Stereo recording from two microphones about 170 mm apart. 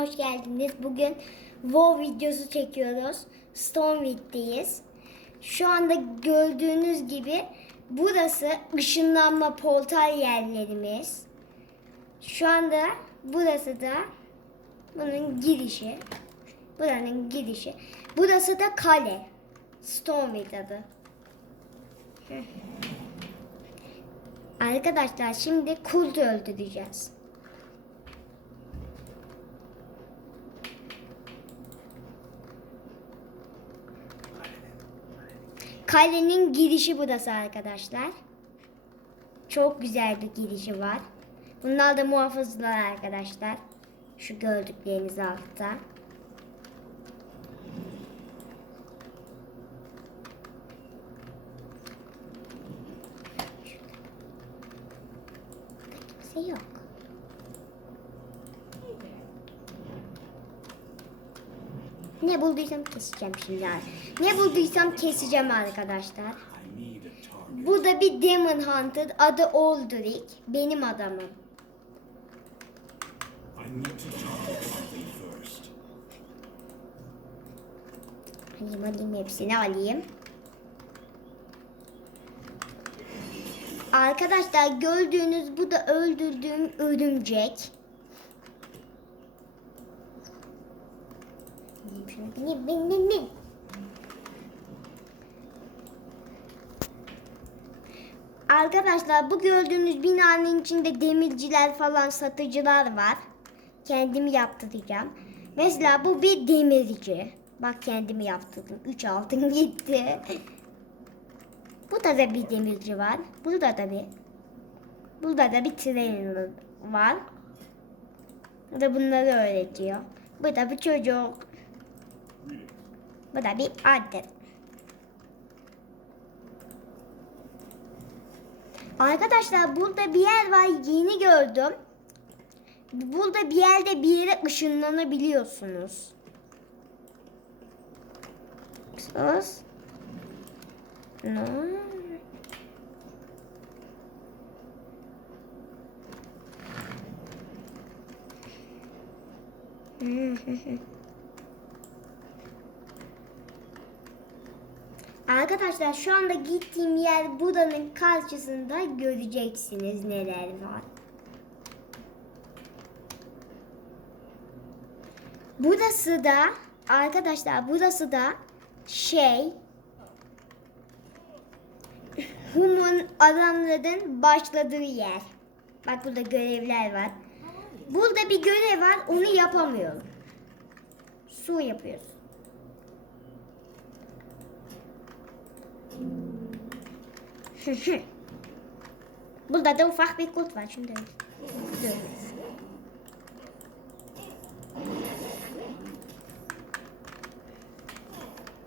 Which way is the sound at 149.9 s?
70° left (ahead or behind).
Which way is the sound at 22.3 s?
55° left (ahead or behind).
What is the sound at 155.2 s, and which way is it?
A child's voice, 60° left (ahead or behind).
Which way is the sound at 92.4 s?
55° left (ahead or behind).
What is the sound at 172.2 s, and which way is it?
A woman's voice, 65° left (ahead or behind).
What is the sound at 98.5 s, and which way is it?
A child's voice, 70° left (ahead or behind).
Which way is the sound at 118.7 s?
65° left (ahead or behind).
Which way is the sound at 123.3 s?
70° left (ahead or behind).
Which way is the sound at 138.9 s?
65° left (ahead or behind).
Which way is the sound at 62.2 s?
55° left (ahead or behind).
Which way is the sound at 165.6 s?
60° left (ahead or behind).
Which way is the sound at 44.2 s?
60° left (ahead or behind).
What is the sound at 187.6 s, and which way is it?
A woman's voice, 65° left (ahead or behind).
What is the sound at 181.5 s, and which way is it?
A woman's voice, 65° left (ahead or behind).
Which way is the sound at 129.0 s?
70° left (ahead or behind).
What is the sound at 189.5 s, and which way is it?
A woman's voice, 60° left (ahead or behind).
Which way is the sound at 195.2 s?
35° right (ahead or behind).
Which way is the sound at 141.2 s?
70° left (ahead or behind).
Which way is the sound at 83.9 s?
60° left (ahead or behind).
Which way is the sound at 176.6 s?
65° left (ahead or behind).